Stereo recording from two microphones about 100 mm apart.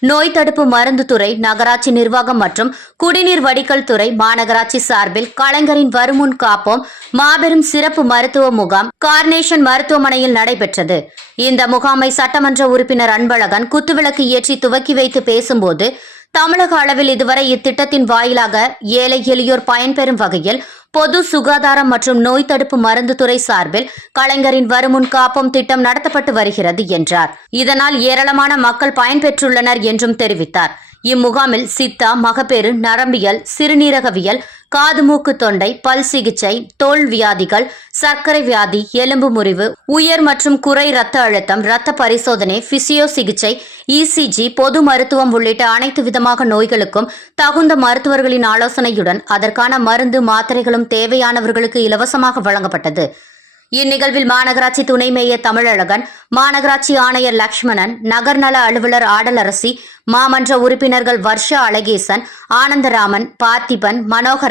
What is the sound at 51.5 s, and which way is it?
A woman's voice, 25° right (ahead or behind).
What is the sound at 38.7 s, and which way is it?
A woman's voice, 20° right (ahead or behind).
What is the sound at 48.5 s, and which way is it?
Speech, 45° left (ahead or behind).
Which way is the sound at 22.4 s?
20° right (ahead or behind).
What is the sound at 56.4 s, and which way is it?
A woman's voice, 25° right (ahead or behind).